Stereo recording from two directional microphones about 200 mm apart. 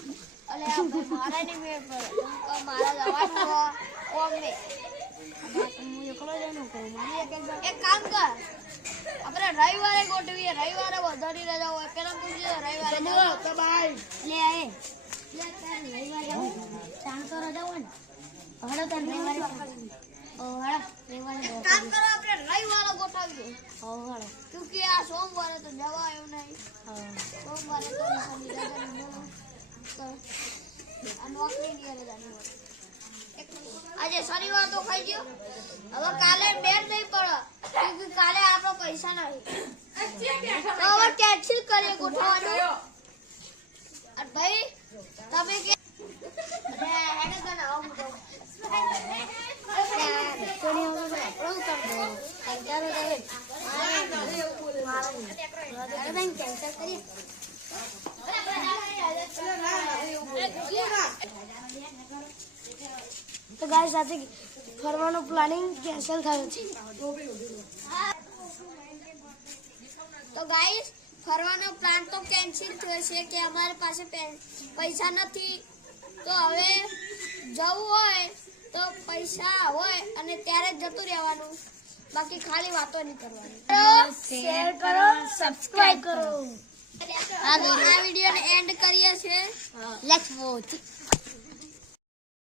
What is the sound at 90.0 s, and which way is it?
A child's voice, 5° left (ahead or behind).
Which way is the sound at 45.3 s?
25° left (ahead or behind).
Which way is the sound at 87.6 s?
25° left (ahead or behind).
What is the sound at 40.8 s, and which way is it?
A child's voice, 15° left (ahead or behind).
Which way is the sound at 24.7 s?
15° left (ahead or behind).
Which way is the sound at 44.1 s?
25° left (ahead or behind).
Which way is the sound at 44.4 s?
50° left (ahead or behind).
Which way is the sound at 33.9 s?
10° left (ahead or behind).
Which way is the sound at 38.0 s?
20° left (ahead or behind).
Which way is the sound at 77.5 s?
25° left (ahead or behind).